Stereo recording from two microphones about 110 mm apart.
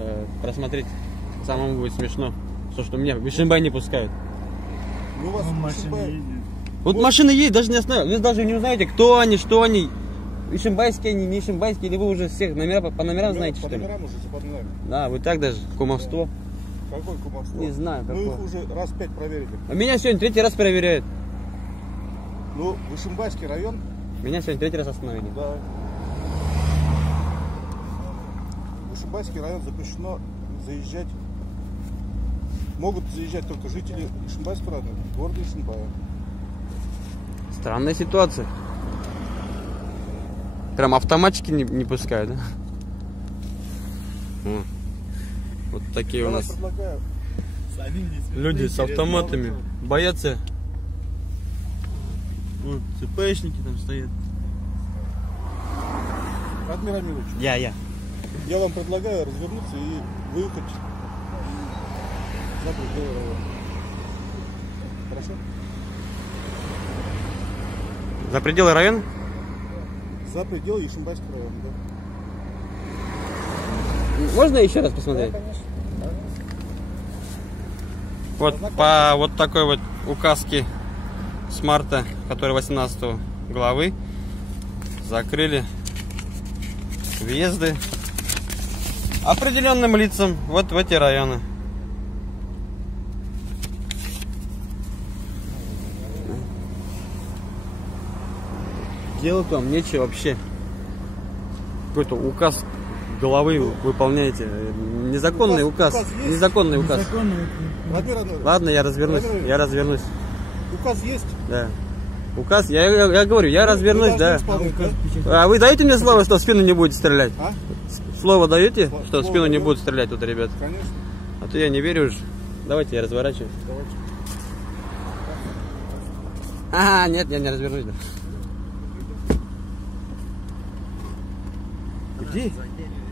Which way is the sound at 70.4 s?
40° right (ahead or behind).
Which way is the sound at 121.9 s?
15° right (ahead or behind).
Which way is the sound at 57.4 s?
10° left (ahead or behind).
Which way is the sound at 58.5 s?
50° right (ahead or behind).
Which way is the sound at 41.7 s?
15° right (ahead or behind).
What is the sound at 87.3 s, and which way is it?
Speech, centre (ahead or behind).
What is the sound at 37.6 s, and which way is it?
Speech, 10° left (ahead or behind).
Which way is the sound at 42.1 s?
Centre (ahead or behind).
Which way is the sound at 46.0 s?
15° left (ahead or behind).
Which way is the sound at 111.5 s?
25° right (ahead or behind).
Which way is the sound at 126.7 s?
25° right (ahead or behind).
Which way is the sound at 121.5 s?
5° left (ahead or behind).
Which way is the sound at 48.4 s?
10° left (ahead or behind).